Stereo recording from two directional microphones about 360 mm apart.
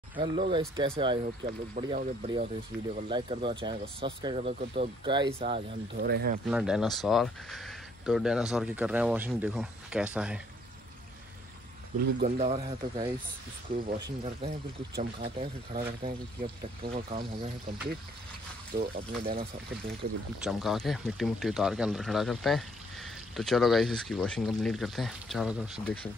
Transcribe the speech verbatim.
Hello guys, कैसे I hope कि आप लोग बढ़िया होंगे। बढ़िया होते इस वीडियो को लाइक कर दो, चैनल को सब्सक्राइब कर दो। कर तो गाइस आज हम धो रहे हैं अपना डायनासोर। तो डायनासोर की कर रहे हैं वॉशिंग। देखो कैसा है, बिल्कुल गंदा हो रहा है। तो गाइस इसको वॉशिंग करते हैं, बिल्कुल चमकाते हैं, फिर खड़ा करते हैं, क्योंकि अब ट्रैक्टर का काम हो गया है कंप्लीट। तो अपने डायनासोर को धो के बिल्कुल चमका के मिट्टी मुट्टी उतार के अंदर खड़ा करते हैं। तो चलो गाइस इसकी वॉशिंग कंप्लीट करते हैं। चारों तरफ से देख सकते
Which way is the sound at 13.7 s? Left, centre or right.
Right.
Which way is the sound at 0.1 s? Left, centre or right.
Centre.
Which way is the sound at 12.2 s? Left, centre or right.
Centre.